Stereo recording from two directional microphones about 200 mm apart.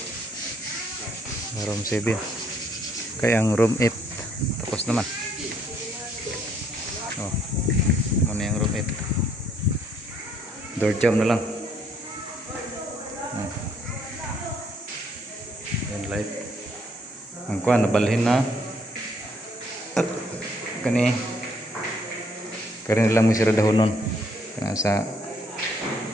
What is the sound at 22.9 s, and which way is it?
A man's voice, 15° left (ahead or behind).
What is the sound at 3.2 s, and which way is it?
Speech, 15° left (ahead or behind).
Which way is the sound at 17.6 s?
5° left (ahead or behind).